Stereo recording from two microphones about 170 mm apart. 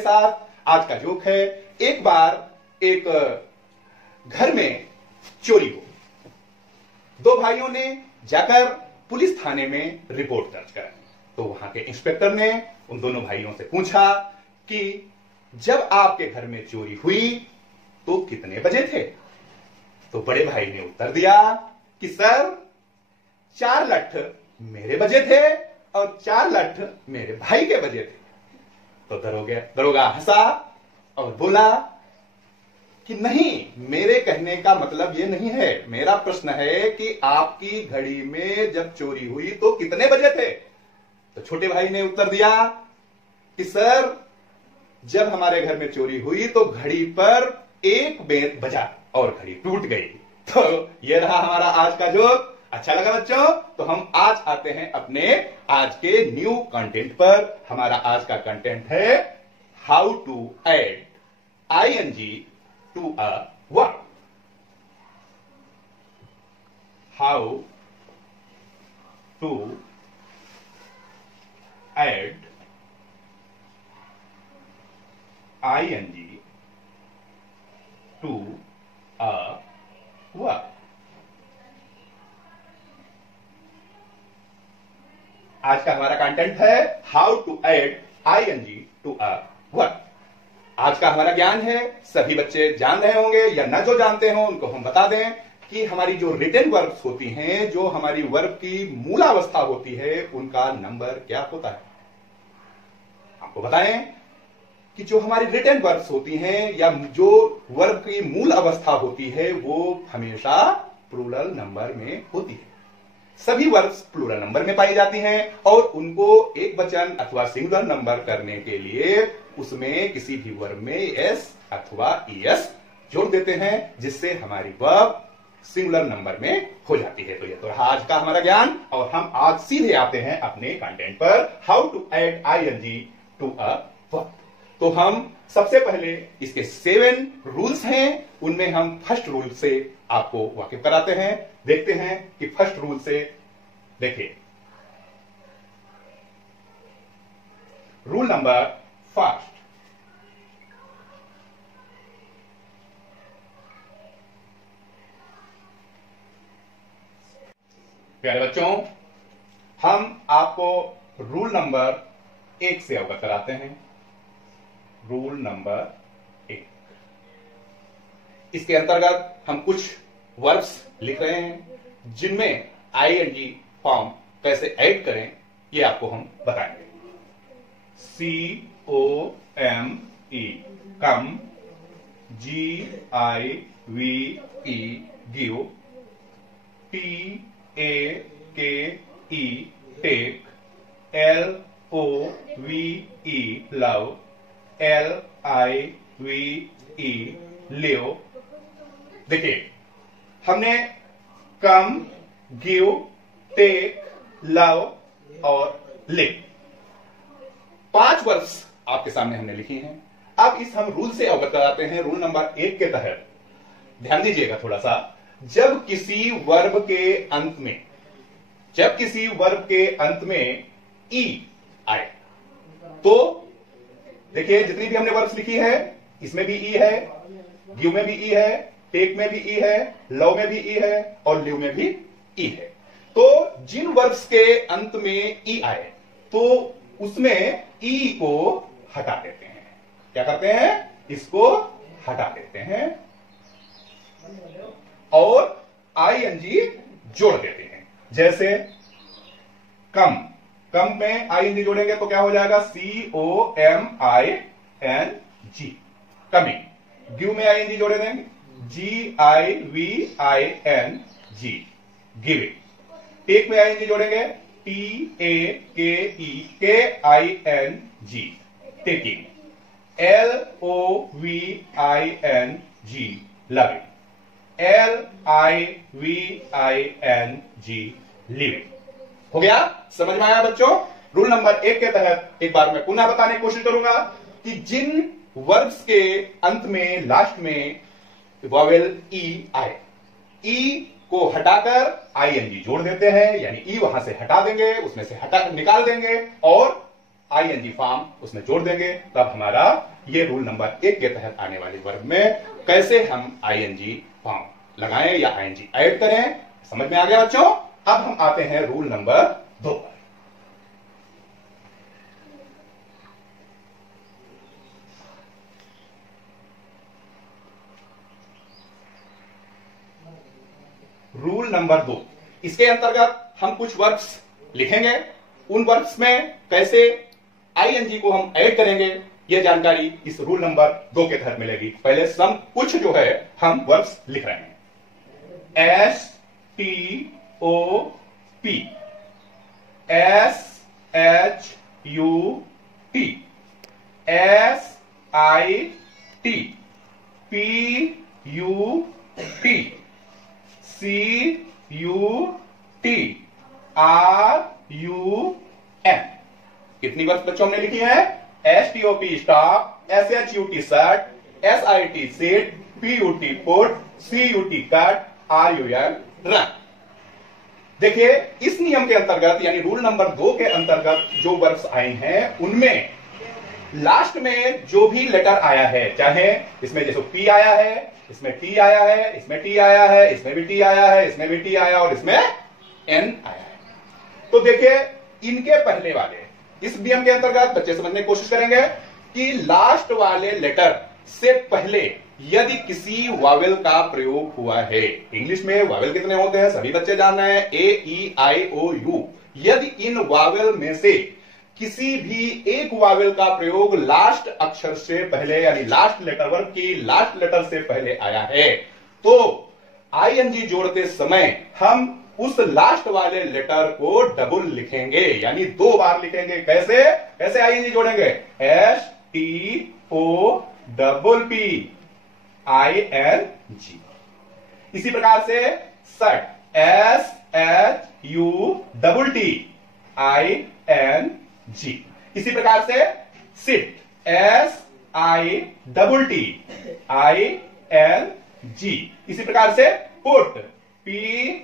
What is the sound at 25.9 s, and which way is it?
A man's voice, 20° left (ahead or behind).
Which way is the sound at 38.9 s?
20° left (ahead or behind).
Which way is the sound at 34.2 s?
20° left (ahead or behind).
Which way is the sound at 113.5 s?
20° left (ahead or behind).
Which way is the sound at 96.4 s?
20° left (ahead or behind).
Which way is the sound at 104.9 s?
20° left (ahead or behind).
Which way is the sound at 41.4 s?
20° left (ahead or behind).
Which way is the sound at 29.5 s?
25° left (ahead or behind).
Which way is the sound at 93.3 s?
20° left (ahead or behind).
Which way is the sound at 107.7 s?
20° left (ahead or behind).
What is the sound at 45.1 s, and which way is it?
A man's voice, 25° left (ahead or behind).